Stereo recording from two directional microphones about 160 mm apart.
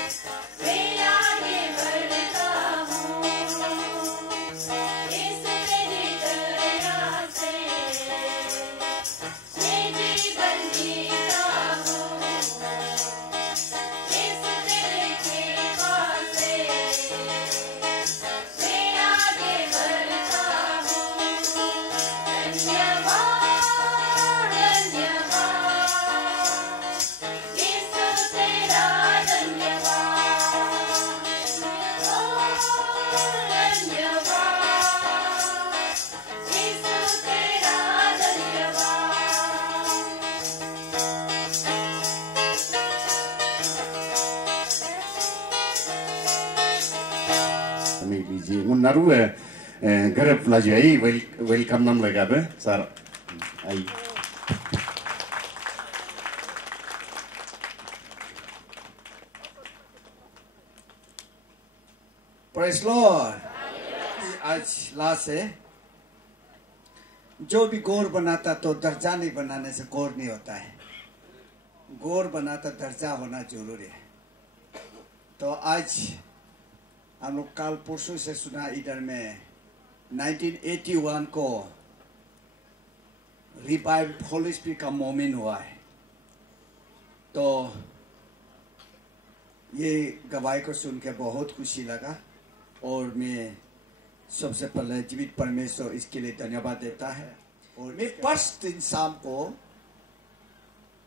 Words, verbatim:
Un narue garap laju ai welcome nam lagabe sir ai Praise Lord आज last है जो भी गौर बनाता तो दर्जा नहीं बनाने से गौर नहीं होता है गौर बनाता दर्जा होना जरूरी है तो आज हम लोग कल परसों से सुना इधर में नाइनटीन एटी वन को रिवाइव होली स्पिरिट का मोमेंट हुआ है तो ये गवाही को सुन के बहुत खुशी लगा और मैं सबसे पहले जीवित परमेश्वर इसके लिए धन्यवाद देता है और मैं फर्स्ट दिन शाम को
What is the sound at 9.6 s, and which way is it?
Music, 10° right (ahead or behind).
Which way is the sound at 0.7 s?
10° right (ahead or behind).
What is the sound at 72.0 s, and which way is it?
A man's voice, 10° right (ahead or behind).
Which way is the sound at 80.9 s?
10° right (ahead or behind).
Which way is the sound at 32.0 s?
10° right (ahead or behind).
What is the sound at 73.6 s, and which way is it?
A man's voice, 25° right (ahead or behind).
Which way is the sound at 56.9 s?
10° right (ahead or behind).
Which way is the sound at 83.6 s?
10° right (ahead or behind).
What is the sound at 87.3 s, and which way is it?
A man's voice, 10° right (ahead or behind).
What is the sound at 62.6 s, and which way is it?
A man's voice, 10° right (ahead or behind).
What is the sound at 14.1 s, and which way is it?
Music, 10° right (ahead or behind).